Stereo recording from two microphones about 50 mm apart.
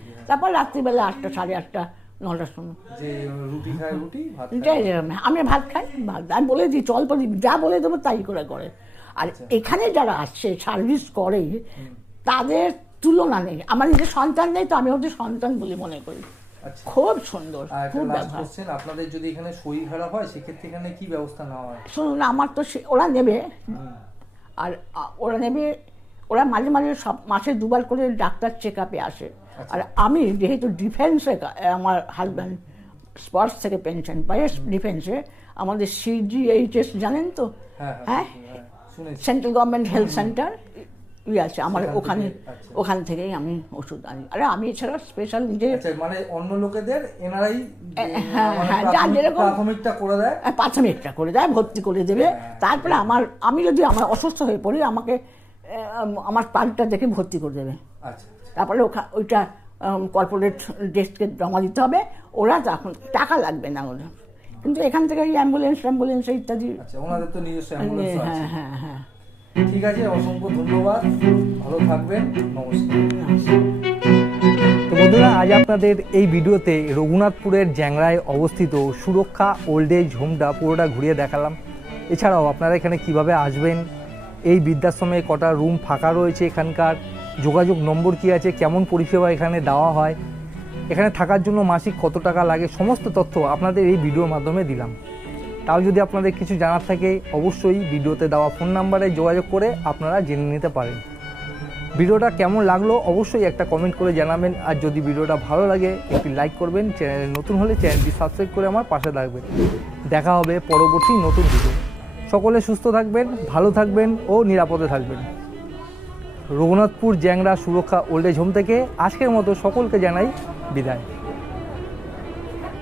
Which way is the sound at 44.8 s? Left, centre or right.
Centre.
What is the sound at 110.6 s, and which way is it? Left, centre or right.
Speech, centre.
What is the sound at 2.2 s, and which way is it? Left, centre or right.
A woman's voice, right.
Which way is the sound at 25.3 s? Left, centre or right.
Right.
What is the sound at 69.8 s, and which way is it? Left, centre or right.
Speech, right.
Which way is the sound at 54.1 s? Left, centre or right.
Right.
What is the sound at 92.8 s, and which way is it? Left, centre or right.
Speech, centre.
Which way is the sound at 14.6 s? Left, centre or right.
Right.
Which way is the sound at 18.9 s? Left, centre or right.
Right.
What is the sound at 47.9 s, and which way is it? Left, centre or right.
A woman's voice, right.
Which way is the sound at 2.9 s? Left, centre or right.
Right.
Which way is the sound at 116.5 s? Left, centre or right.
Right.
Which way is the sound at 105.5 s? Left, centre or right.
Right.